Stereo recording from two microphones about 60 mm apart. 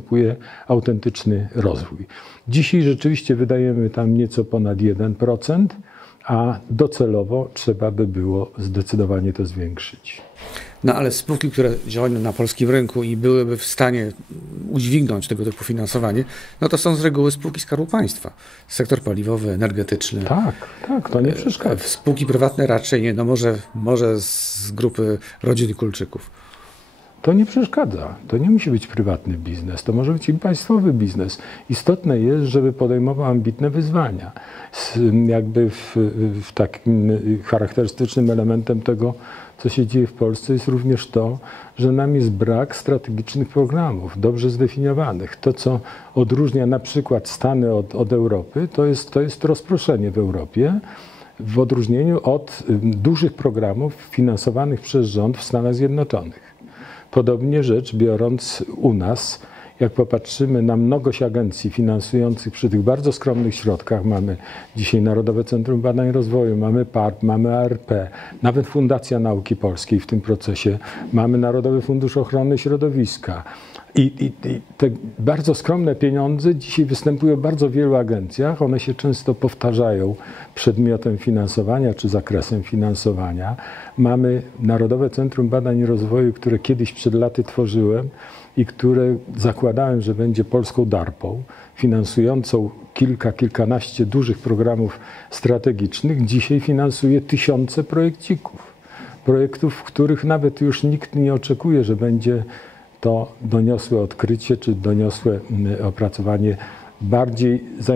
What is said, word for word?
autentyczny rozwój. Dzisiaj rzeczywiście wydajemy tam nieco ponad jeden procent, a docelowo trzeba by było zdecydowanie to zwiększyć. No ale spółki, które działają na polskim rynku i byłyby w stanie udźwignąć tego typu finansowanie, no to są z reguły spółki Skarbu Państwa. Sektor paliwowy, energetyczny. Tak, tak, to nie przeszkadza. Spółki prywatne raczej nie, no może, może z grupy rodziny Kulczyków. To nie przeszkadza. To nie musi być prywatny biznes, to może być i państwowy biznes. Istotne jest, żeby podejmował ambitne wyzwania. Jakby w, w takim charakterystycznym elementem tego, co się dzieje w Polsce, jest również to, że nam jest brak strategicznych programów, dobrze zdefiniowanych. To, co odróżnia na przykład Stany od, od Europy, to jest, to jest rozproszenie w Europie, w odróżnieniu od dużych programów finansowanych przez rząd w Stanach Zjednoczonych. Podobnie rzecz biorąc u nas, jak popatrzymy na mnogość agencji finansujących przy tych bardzo skromnych środkach, mamy dzisiaj Narodowe Centrum Badań i Rozwoju, mamy P A R P, mamy A R P, nawet Fundacja Nauki Polskiej w tym procesie, mamy Narodowy Fundusz Ochrony Środowiska. I, i, i te bardzo skromne pieniądze dzisiaj występują w bardzo wielu agencjach, one się często powtarzają przedmiotem finansowania czy zakresem finansowania. Mamy Narodowe Centrum Badań i Rozwoju, które kiedyś przed laty tworzyłem i które zakładałem, że będzie polską DARPą, finansującą kilka, kilkanaście dużych programów strategicznych, dzisiaj finansuje tysiące projekcików. Projektów, w których nawet już nikt nie oczekuje, że będzie to doniosłe odkrycie czy doniosłe opracowanie bardziej zajmujące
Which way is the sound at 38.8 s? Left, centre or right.
Left.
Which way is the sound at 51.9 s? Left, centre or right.
Left.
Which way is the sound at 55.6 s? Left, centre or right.
Centre.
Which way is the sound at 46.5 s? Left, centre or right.
Left.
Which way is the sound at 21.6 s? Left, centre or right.
Centre.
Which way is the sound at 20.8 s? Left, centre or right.
Left.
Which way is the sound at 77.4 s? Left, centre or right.
Left.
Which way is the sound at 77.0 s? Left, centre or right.
Centre.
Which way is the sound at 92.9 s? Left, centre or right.
Left.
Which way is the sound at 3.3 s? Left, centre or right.
Left.